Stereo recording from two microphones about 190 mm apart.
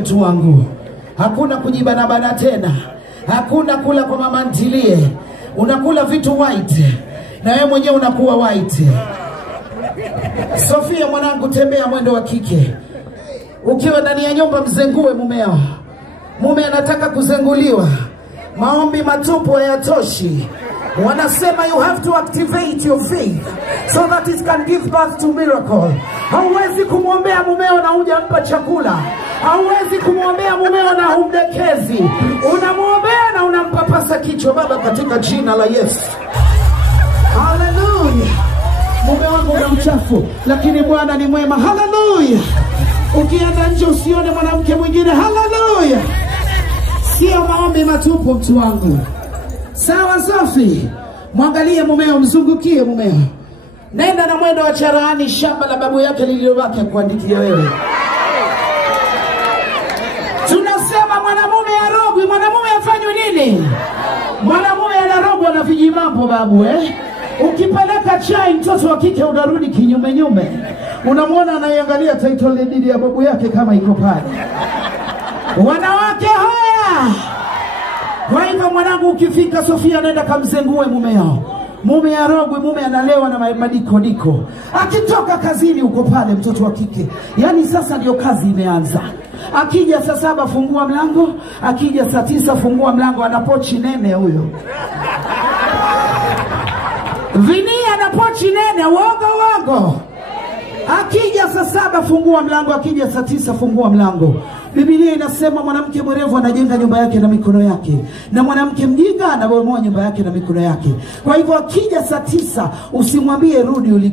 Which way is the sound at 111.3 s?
Centre (ahead or behind).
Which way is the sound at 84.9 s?
15° right (ahead or behind).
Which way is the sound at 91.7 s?
10° right (ahead or behind).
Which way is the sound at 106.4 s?
Centre (ahead or behind).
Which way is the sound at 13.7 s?
25° left (ahead or behind).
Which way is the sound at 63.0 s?
10° right (ahead or behind).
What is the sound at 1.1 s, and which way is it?
A man's voice, 25° left (ahead or behind).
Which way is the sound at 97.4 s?
10° right (ahead or behind).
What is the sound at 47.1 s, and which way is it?
Music, 40° left (ahead or behind).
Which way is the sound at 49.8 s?
60° left (ahead or behind).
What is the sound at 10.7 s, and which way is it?
A man's voice, 30° left (ahead or behind).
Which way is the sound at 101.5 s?
10° right (ahead or behind).